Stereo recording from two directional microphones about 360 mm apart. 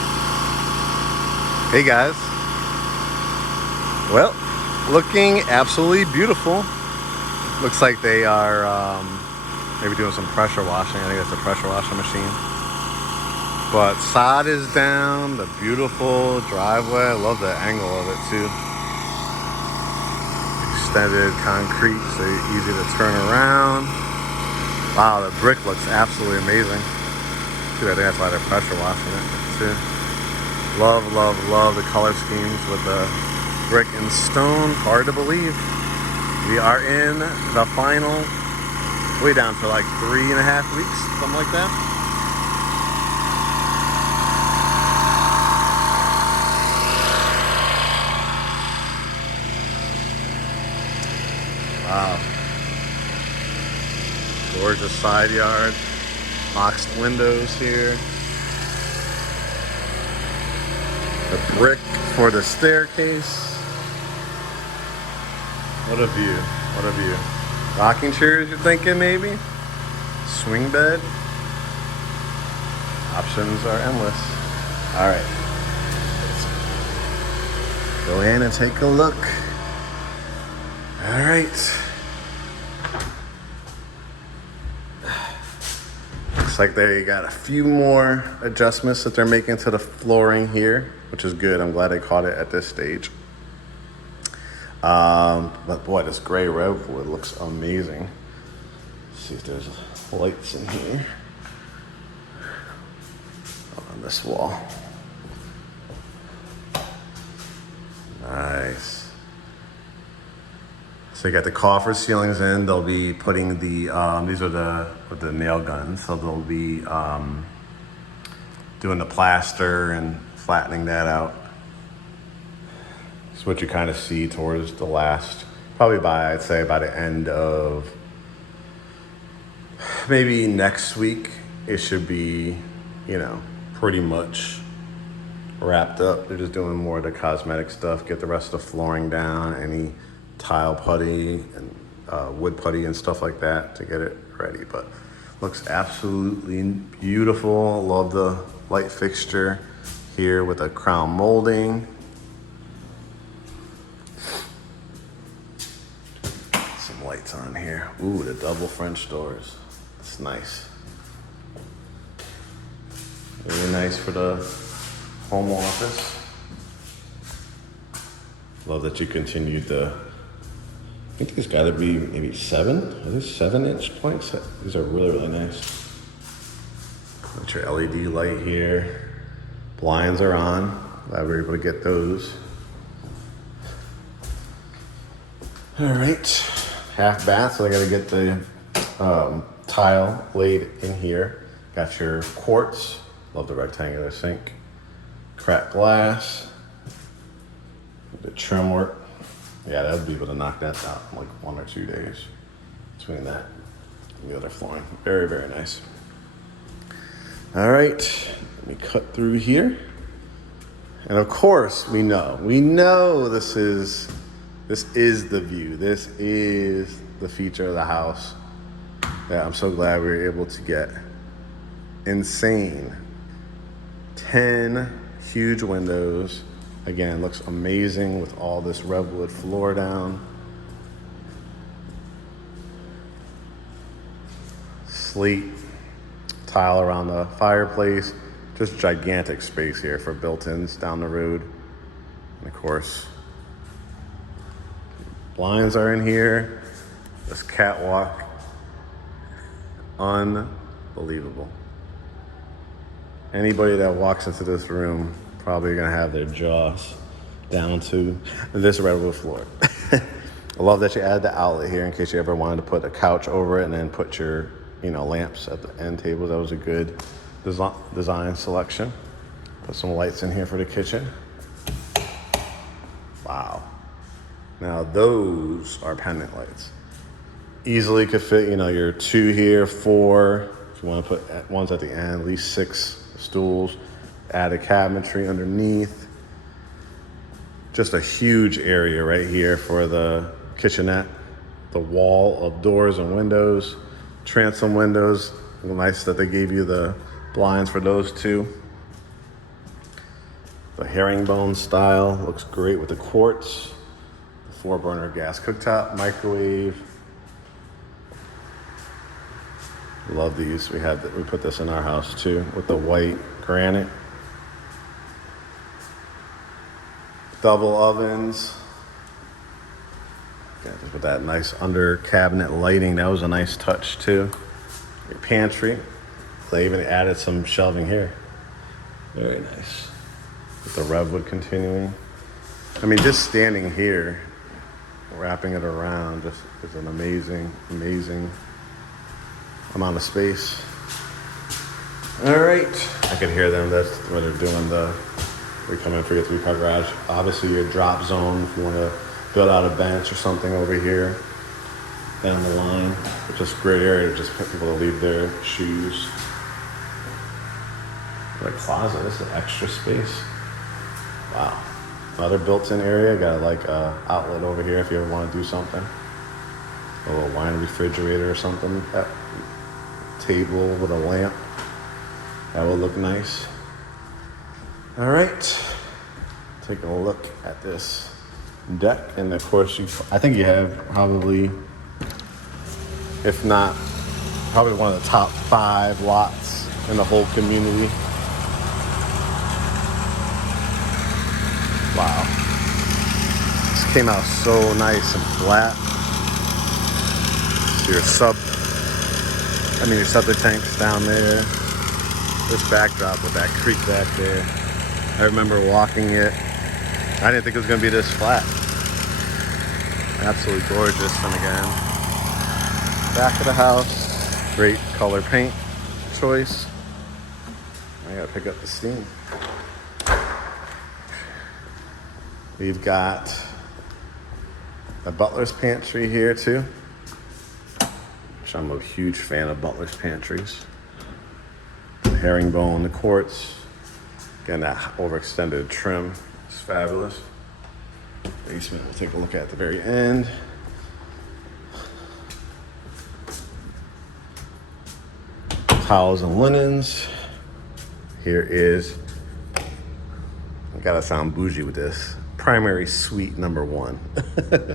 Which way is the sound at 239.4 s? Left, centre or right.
Centre.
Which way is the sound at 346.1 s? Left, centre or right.
Centre.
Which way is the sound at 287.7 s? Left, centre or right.
Centre.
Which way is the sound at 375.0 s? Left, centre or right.
Centre.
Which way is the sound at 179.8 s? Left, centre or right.
Centre.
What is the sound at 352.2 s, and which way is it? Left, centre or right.
Speech, centre.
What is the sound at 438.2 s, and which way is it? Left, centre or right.
Speech, centre.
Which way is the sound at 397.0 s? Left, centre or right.
Centre.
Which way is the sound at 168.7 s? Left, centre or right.
Centre.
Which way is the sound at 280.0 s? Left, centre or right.
Centre.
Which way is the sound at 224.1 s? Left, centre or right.
Centre.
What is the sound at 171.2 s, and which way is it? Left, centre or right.
Speech, centre.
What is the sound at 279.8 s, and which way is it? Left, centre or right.
Speech, right.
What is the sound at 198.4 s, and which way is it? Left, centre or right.
Speech, centre.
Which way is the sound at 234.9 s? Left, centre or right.
Centre.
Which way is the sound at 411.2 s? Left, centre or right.
Centre.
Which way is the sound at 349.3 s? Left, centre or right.
Centre.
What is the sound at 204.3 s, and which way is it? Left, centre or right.
Speech, centre.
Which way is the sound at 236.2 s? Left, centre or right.
Centre.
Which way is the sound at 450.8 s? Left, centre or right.
Centre.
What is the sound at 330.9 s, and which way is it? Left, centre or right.
Speech, centre.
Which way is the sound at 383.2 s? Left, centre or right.
Centre.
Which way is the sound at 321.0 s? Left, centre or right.
Centre.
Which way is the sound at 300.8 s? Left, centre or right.
Centre.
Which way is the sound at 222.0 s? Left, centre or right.
Centre.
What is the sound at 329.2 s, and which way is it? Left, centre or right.
Speech, centre.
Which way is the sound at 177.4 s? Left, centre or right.
Centre.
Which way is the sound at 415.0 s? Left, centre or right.
Centre.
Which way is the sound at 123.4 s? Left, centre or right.
Centre.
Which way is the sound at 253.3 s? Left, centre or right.
Centre.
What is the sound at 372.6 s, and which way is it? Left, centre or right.
Speech, centre.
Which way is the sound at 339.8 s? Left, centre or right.
Centre.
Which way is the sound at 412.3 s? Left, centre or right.
Centre.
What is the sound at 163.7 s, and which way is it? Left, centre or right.
Speech, centre.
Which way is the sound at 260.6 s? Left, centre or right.
Centre.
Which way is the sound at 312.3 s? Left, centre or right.
Centre.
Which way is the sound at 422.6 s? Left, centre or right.
Centre.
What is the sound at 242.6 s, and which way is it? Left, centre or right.
Speech, centre.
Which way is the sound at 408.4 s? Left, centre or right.
Left.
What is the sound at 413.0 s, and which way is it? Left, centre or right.
Speech, centre.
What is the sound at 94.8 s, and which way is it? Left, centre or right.
Speech, centre.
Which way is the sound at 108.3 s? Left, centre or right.
Centre.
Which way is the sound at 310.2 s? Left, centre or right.
Centre.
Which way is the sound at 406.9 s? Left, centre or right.
Left.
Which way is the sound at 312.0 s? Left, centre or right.
Right.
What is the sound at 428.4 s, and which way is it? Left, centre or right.
Speech, centre.